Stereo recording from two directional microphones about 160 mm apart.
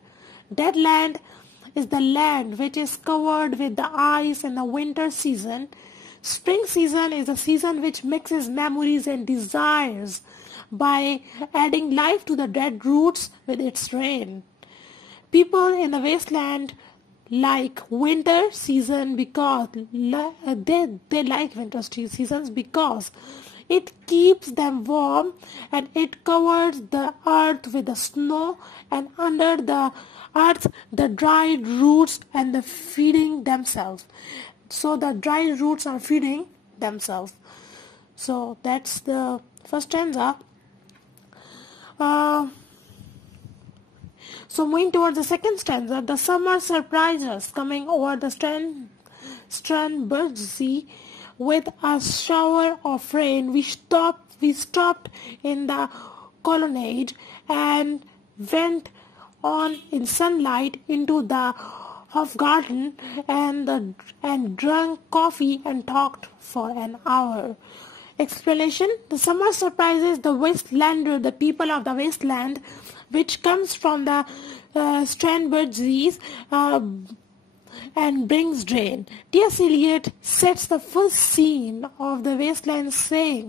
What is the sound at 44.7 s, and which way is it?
A woman's voice, 20° left (ahead or behind).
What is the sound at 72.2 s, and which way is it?
A woman's voice, 20° left (ahead or behind).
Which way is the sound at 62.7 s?
15° left (ahead or behind).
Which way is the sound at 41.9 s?
25° left (ahead or behind).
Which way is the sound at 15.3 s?
30° left (ahead or behind).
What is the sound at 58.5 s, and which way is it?
A woman's voice, 10° left (ahead or behind).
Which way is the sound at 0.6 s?
20° left (ahead or behind).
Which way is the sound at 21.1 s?
25° left (ahead or behind).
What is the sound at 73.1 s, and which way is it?
A woman's voice, 30° left (ahead or behind).